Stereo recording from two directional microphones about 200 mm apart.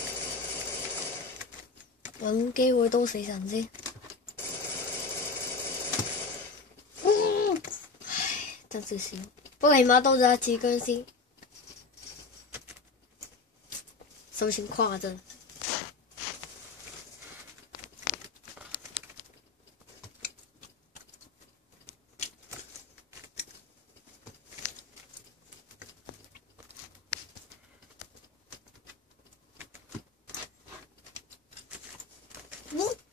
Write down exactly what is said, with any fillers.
搵機會刀死神先。嗯，唉，爭少少，不過起碼多咗一次僵屍，心情誇張。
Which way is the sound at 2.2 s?
45° left (ahead or behind).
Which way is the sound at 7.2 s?
50° left (ahead or behind).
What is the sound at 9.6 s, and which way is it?
Speech, 40° left (ahead or behind).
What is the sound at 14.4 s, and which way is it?
Speech, 50° left (ahead or behind).